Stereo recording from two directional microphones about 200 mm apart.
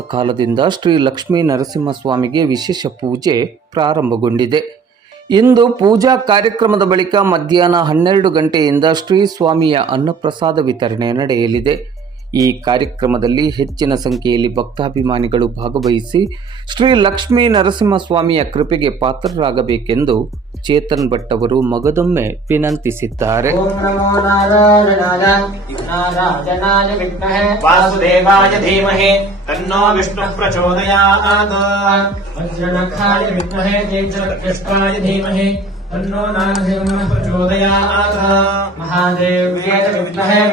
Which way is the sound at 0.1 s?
25° right (ahead or behind).